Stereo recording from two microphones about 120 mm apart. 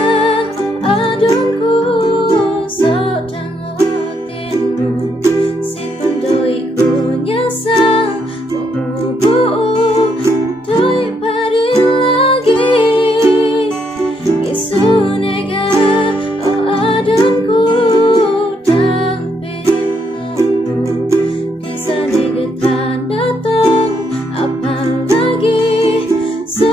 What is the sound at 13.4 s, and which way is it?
Music, 50° left (ahead or behind).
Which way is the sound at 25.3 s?
50° left (ahead or behind).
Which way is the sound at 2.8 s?
50° left (ahead or behind).